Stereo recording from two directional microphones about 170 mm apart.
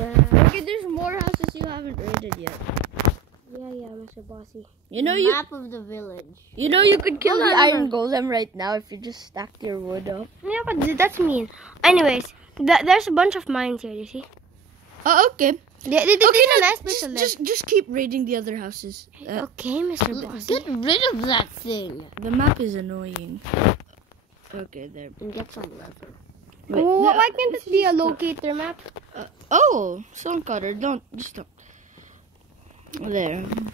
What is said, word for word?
Okay, there's more houses you haven't raided yet. Yeah, yeah, Mister Bossy. You know you map of the village. You know you could kill the iron golem right now if you just stacked your wood up. Yeah, but that's mean. Anyways, th there's a bunch of mines here. You see? Oh, okay. They, they, they okay, no, nice just, just just keep raiding the other houses. Uh, okay, Mister Bossy. Get rid of that thing. The map is annoying. Okay, there. And get some leather. Wait, oh, no, why can't this be a locator map? Uh, oh, stone cutter. Don't just stop. There.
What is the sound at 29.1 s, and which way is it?
Speech, 45° right (ahead or behind).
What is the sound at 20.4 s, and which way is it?
Speech, 30° left (ahead or behind).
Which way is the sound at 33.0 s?
50° right (ahead or behind).